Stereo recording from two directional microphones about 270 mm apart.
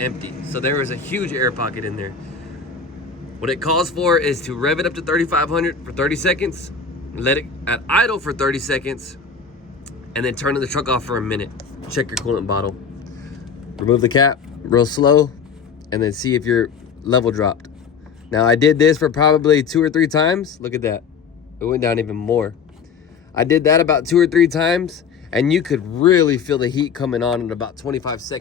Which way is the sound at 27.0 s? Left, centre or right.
Centre.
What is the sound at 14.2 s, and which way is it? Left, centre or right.
Speech, centre.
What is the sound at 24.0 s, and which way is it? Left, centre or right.
Speech, centre.